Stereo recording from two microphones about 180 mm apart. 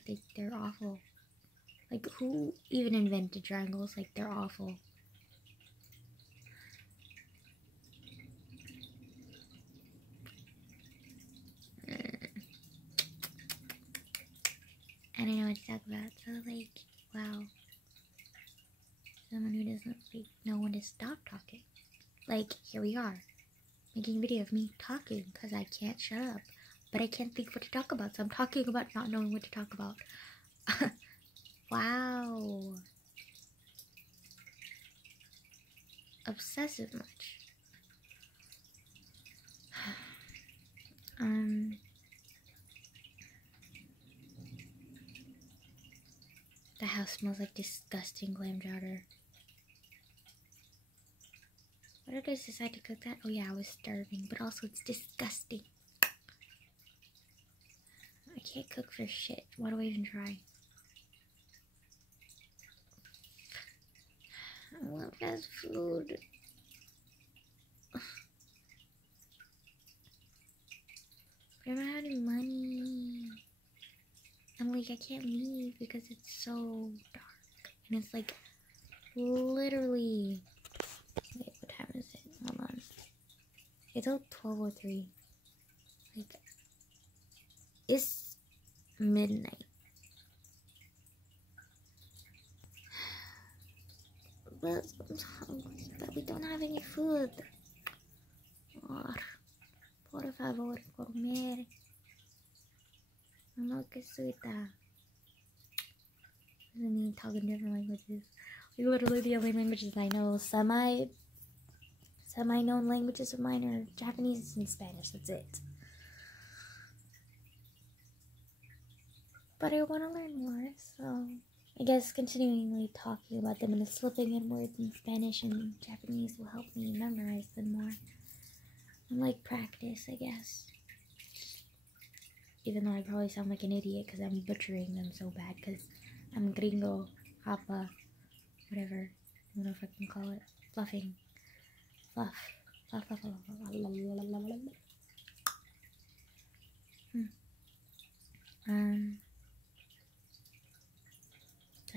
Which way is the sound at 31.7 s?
25° left (ahead or behind).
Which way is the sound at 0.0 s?
20° left (ahead or behind).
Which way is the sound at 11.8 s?
20° left (ahead or behind).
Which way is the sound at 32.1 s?
5° left (ahead or behind).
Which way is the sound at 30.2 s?
20° left (ahead or behind).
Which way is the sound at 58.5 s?
20° left (ahead or behind).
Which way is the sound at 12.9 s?
25° left (ahead or behind).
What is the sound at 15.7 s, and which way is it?
Speech, 10° left (ahead or behind).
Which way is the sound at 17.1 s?
10° left (ahead or behind).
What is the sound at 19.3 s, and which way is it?
Speech, 20° left (ahead or behind).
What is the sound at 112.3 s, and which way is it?
A woman's voice, 15° left (ahead or behind).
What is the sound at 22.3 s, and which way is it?
Speech, 20° left (ahead or behind).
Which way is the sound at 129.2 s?
25° left (ahead or behind).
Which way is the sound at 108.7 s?
20° left (ahead or behind).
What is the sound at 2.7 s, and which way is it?
Speech, 20° left (ahead or behind).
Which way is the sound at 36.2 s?
25° left (ahead or behind).